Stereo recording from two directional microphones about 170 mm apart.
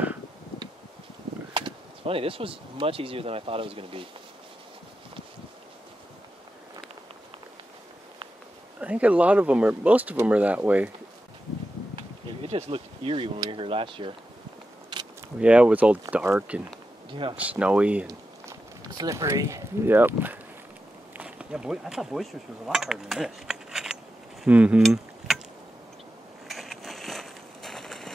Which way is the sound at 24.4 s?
5° right (ahead or behind).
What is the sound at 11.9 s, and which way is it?
Speech, 35° right (ahead or behind).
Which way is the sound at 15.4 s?
5° right (ahead or behind).